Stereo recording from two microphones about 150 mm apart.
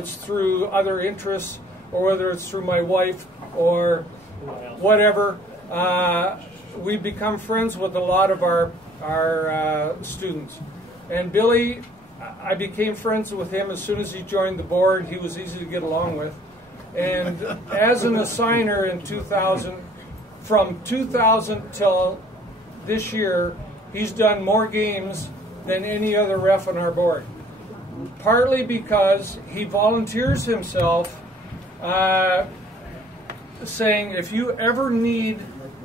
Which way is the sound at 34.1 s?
20° left (ahead or behind).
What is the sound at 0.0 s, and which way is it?
A man's voice, 15° left (ahead or behind).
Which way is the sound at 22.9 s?
15° left (ahead or behind).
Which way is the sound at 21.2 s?
15° left (ahead or behind).